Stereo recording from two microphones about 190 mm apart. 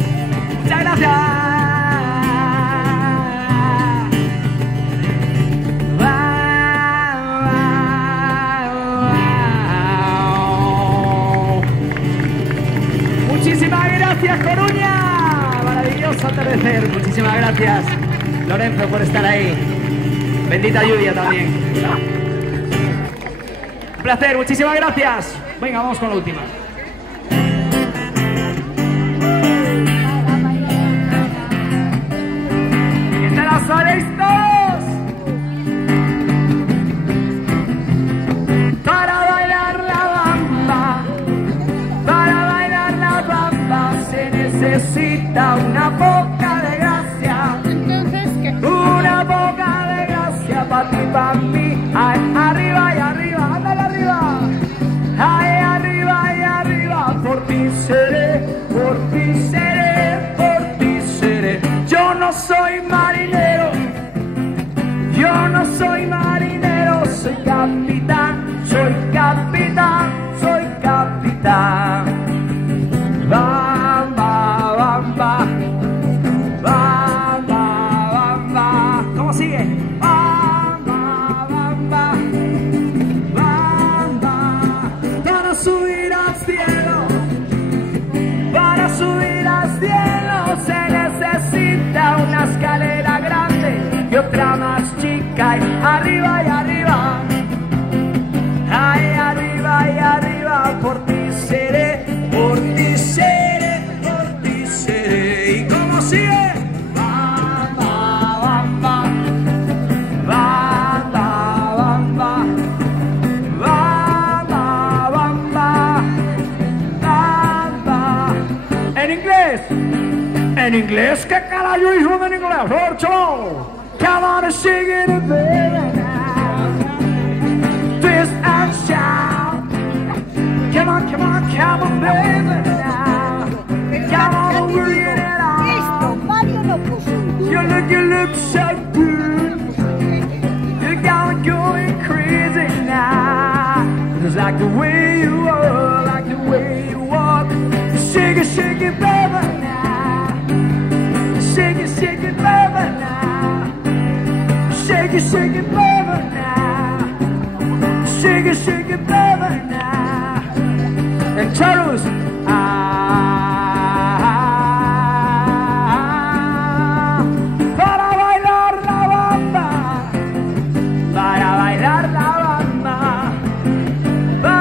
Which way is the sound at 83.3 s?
60° right (ahead or behind).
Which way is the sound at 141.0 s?
10° right (ahead or behind).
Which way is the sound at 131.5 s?
5° right (ahead or behind).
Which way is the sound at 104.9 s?
55° left (ahead or behind).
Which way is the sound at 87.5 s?
60° right (ahead or behind).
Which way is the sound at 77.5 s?
40° right (ahead or behind).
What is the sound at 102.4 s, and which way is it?
Music, 15° left (ahead or behind).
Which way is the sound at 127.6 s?
10° right (ahead or behind).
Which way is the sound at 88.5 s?
35° right (ahead or behind).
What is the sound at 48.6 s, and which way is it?
Music, 10° right (ahead or behind).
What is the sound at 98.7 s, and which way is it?
Music, 5° right (ahead or behind).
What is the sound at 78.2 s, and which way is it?
Music, 55° right (ahead or behind).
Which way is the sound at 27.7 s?
15° right (ahead or behind).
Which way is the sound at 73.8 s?
10° right (ahead or behind).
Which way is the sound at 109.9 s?
5° right (ahead or behind).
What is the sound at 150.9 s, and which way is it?
Music, 10° right (ahead or behind).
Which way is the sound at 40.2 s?
10° right (ahead or behind).